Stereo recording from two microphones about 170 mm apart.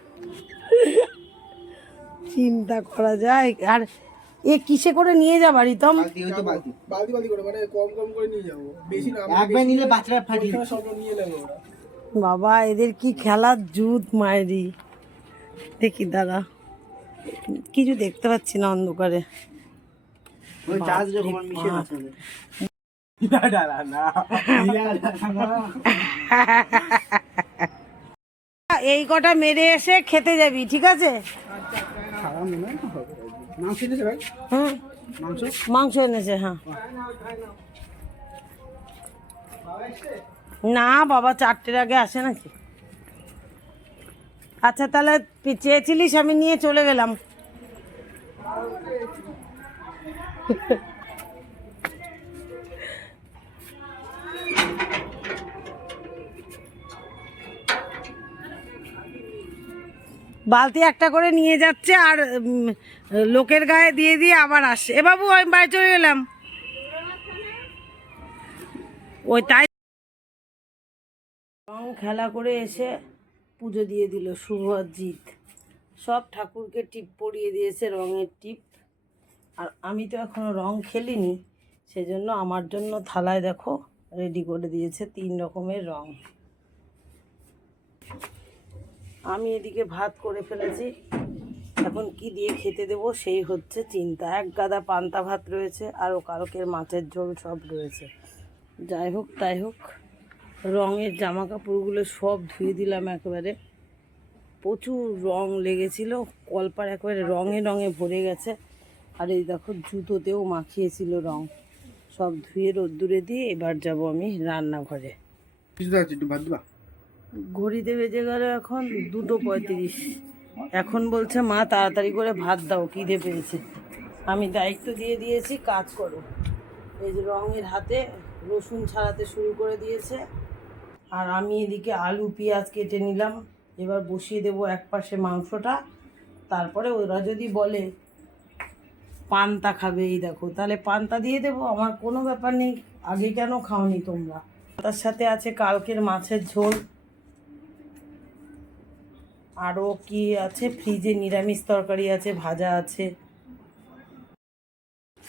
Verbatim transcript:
চিন্তা করা যায়। আর এ কিসে করে নিয়ে যাবা রিতম? বালতি বালতি করে, মানে কম কম করে নিয়ে যাবো, বেশি না, একবার নিলে বাচ্চারা ফাটিয়ে সব নিয়ে নেবে ওরা। বাবা এদের কি খেলার জুত মায়েরি। দেখি দাদা, কিছু দেখতে পাচ্ছি না অন্ধকারে। এই কটা মেরে এসে খেতে যাবি, ঠিক আছে? মাংস এনেছে, হ্যাঁ। না বাবা, চারটের আগে আসে নাকি? আচ্ছা তাহলে চেয়েছিলিস, আমি নিয়ে চলে গেলাম। বালতি একটা করে নিয়ে যাচ্ছে আর লোকের গায়ে দিয়ে দিয়ে আবার আসে। এ বাবু আমি বাড়ি চলে গেলাম। ওই তাই খেলা করে এসে পুজো দিয়ে দিল শুভ আর জিৎ। সব ঠাকুরকে টিপ পরিয়ে দিয়েছে, রঙের টিপ। আর আমি তো এখনও রং খেলিনি, সেজন্য আমার জন্য থালায় দেখো রেডি করে দিয়েছে তিন রকমের রং। আমি এদিকে ভাত করে ফেলেছি, এখন কি দিয়ে খেতে দেবো সেই হচ্ছে চিন্তা। এক গাদা পান্তা ভাত রয়েছে, আরও কালকের মাছের ঝোল সব রয়েছে। যাই হোক তাই হোক, রঙের জামা কাপড়গুলো সব ধুয়ে দিলাম একেবারে। প্রচুর রং লেগেছিল, কলপার একেবারে রঙে রঙে ভরে গেছে। আর এই দেখো জুতোতেও মাখিয়েছিল রং, সব ধুয়ে রোদ্দুরে দিয়ে এবার যাব আমি রান্নাঘরে। ঘড়িতে বেজে গেল এখন দুটো পঁয়ত্রিশ। এখন বলছে মা তাড়াতাড়ি করে ভাত দাও, খিদে পেয়েছে। আমি দায়িত্ব দিয়ে দিয়েছি, কাজ করো। এই যে রঙের হাতে রসুন ছাড়াতে শুরু করে দিয়েছে, আর আমি এদিকে আলু পেঁয়াজ কেটে নিলাম। এবার বসিয়ে দেবো এক পাশে মাংসটা, তারপরে ওরা যদি বলে পান্তা খাবে, এই দেখো তাহলে পান্তা দিয়ে দেবো, আমার কোনো ব্যাপার নেই। আগে কেন খাওনি তোমরা? তার সাথে আছে কালকের মাছের ঝোল, আরও কি আছে ফ্রিজে নিরামিষ তরকারি আছে, ভাজা আছে।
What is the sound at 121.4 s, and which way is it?
Speech, 20° left (ahead or behind).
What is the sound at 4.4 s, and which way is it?
Speech, 20° right (ahead or behind).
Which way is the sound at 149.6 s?
10° right (ahead or behind).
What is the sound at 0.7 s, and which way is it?
Wheeze, 5° right (ahead or behind).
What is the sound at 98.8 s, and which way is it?
Speech, 5° right (ahead or behind).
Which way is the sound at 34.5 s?
15° left (ahead or behind).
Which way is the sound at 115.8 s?
75° left (ahead or behind).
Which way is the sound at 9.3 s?
35° left (ahead or behind).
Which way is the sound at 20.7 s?
Centre (ahead or behind).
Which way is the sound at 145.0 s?
15° right (ahead or behind).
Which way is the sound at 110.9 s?
15° right (ahead or behind).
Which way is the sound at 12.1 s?
25° right (ahead or behind).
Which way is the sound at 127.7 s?
35° right (ahead or behind).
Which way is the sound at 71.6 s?
10° right (ahead or behind).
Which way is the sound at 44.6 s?
15° left (ahead or behind).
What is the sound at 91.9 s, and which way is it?
Speech, 15° right (ahead or behind).